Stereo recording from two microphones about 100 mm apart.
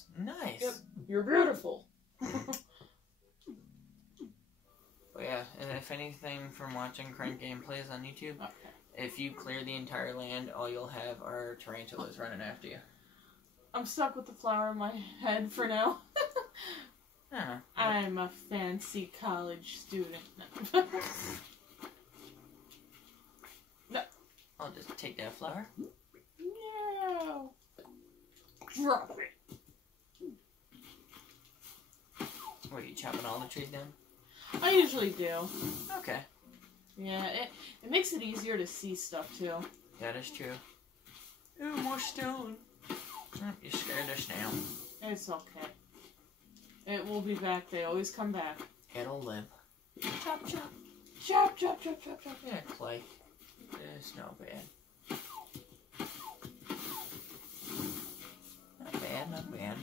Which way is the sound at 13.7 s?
55° right (ahead or behind).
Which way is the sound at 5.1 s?
20° left (ahead or behind).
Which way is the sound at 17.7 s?
55° right (ahead or behind).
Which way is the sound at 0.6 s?
50° right (ahead or behind).